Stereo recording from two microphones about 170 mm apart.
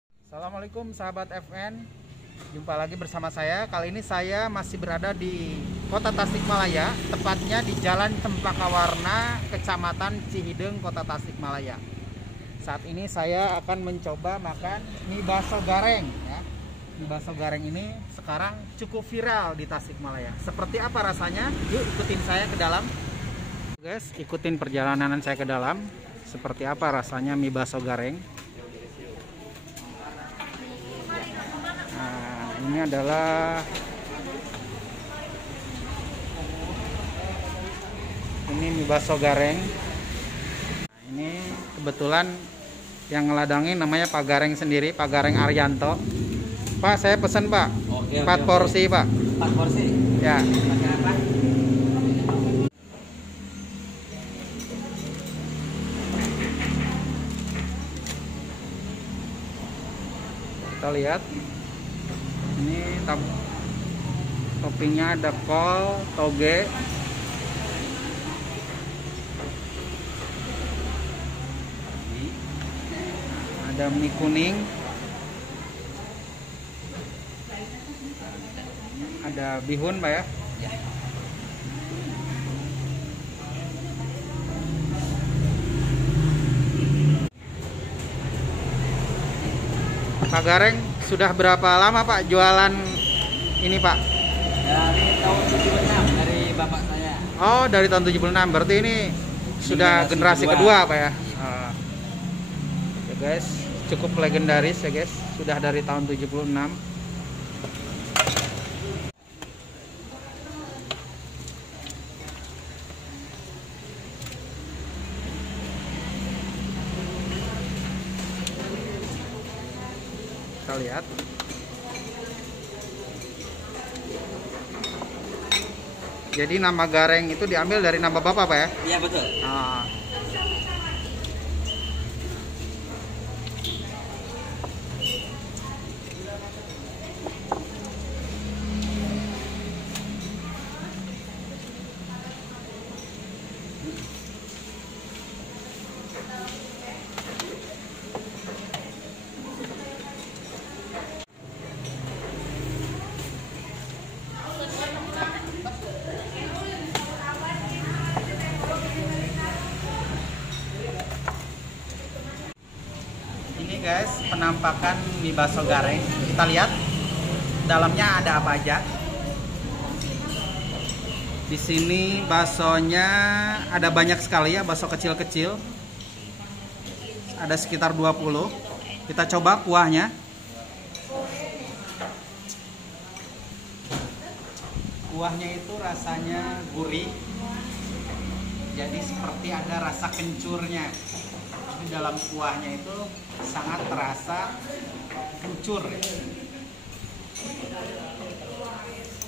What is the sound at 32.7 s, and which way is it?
Speech, 5° right (ahead or behind).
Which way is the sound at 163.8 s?
5° right (ahead or behind).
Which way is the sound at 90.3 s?
Centre (ahead or behind).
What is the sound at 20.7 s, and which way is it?
Speech, 10° right (ahead or behind).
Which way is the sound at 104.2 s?
5° right (ahead or behind).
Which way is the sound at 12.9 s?
10° right (ahead or behind).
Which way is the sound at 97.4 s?
5° left (ahead or behind).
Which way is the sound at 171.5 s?
10° right (ahead or behind).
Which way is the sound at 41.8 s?
5° right (ahead or behind).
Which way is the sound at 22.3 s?
10° right (ahead or behind).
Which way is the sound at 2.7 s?
10° right (ahead or behind).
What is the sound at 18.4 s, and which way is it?
Speech, 10° right (ahead or behind).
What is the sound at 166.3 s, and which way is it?
Speech, 5° right (ahead or behind).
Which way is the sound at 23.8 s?
Centre (ahead or behind).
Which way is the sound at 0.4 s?
10° right (ahead or behind).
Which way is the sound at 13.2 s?
30° right (ahead or behind).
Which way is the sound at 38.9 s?
5° right (ahead or behind).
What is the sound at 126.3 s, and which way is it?
Speech, 5° left (ahead or behind).